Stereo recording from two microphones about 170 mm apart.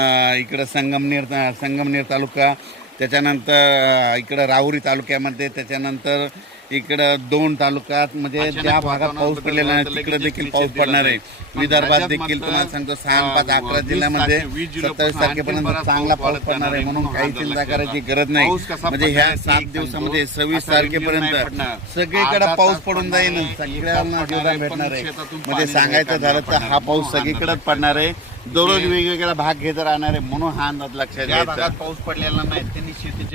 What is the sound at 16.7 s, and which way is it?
Speech, 65° right (ahead or behind).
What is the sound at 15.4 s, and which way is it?
Speech, 65° right (ahead or behind).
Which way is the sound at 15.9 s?
55° right (ahead or behind).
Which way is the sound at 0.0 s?
70° right (ahead or behind).